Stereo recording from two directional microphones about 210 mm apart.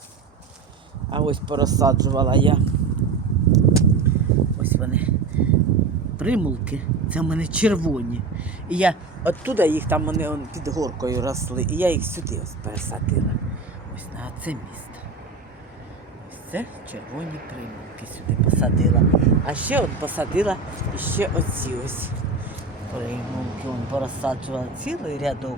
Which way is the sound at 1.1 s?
25° right (ahead or behind).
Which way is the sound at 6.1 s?
5° right (ahead or behind).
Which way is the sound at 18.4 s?
5° right (ahead or behind).